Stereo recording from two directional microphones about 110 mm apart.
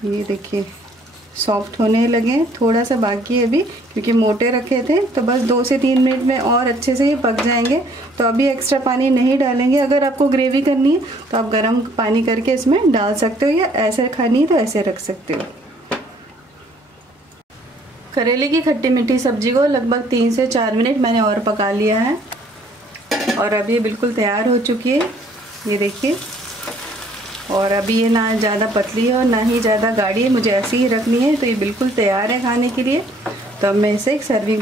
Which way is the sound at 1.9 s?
45° right (ahead or behind).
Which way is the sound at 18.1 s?
35° right (ahead or behind).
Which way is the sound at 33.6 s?
30° right (ahead or behind).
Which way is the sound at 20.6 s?
45° right (ahead or behind).